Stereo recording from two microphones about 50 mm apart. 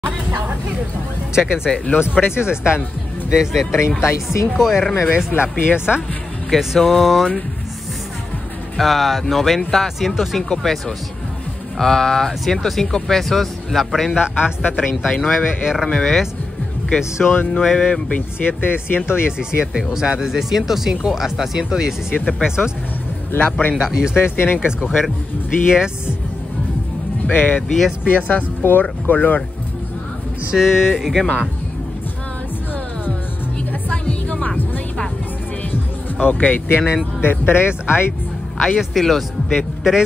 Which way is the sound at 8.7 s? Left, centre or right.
Centre.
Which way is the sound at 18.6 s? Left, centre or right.
Left.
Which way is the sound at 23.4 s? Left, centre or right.
Left.